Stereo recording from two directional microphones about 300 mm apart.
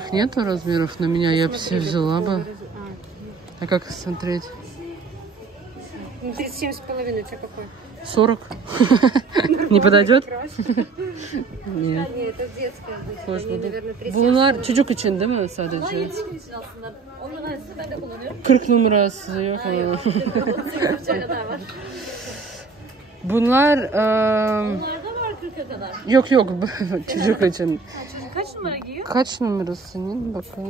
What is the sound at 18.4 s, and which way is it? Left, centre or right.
A woman's voice, right.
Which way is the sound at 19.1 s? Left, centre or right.
Right.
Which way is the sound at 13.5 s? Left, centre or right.
Right.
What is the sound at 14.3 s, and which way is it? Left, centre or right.
Speech, centre.